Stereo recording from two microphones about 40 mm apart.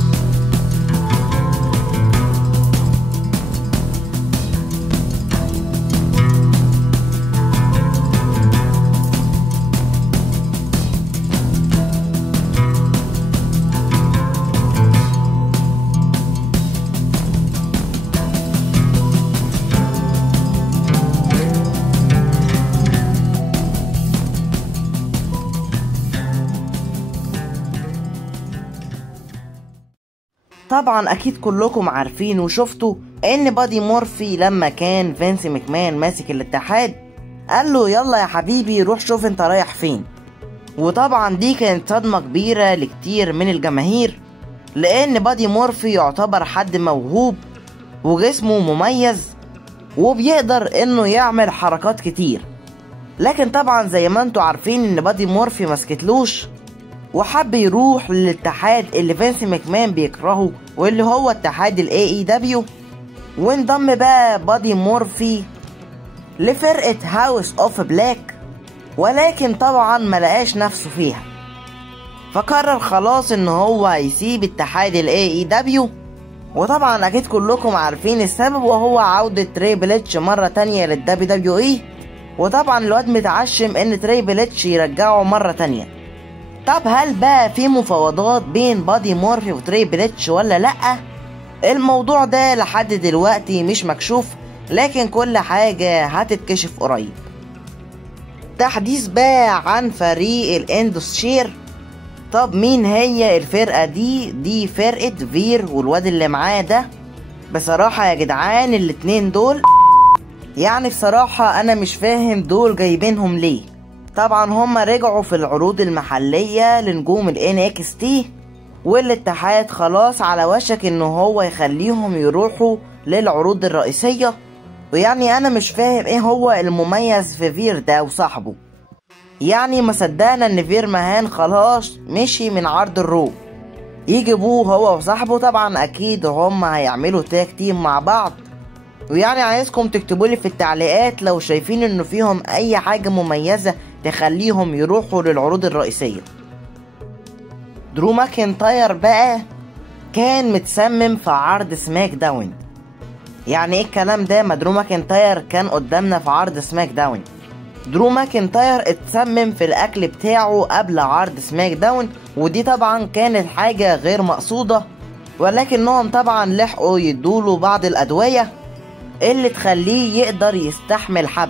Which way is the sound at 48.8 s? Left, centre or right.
Right.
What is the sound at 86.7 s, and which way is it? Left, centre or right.
Speech, right.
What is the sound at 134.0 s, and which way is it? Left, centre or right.
Speech, right.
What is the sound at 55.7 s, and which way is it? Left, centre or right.
Speech, right.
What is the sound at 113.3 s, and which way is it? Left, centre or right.
Speech, right.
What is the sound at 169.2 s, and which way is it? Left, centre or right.
A woman's voice, right.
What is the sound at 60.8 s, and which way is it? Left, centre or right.
Speech, right.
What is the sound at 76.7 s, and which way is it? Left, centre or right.
Speech, right.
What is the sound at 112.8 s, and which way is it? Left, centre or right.
Speech, right.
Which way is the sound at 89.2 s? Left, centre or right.
Right.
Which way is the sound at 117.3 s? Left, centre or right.
Right.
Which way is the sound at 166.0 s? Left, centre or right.
Right.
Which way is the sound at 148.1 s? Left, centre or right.
Right.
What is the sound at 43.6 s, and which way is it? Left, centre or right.
Speech, right.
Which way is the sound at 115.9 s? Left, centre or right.
Right.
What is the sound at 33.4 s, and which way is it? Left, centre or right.
Speech, centre.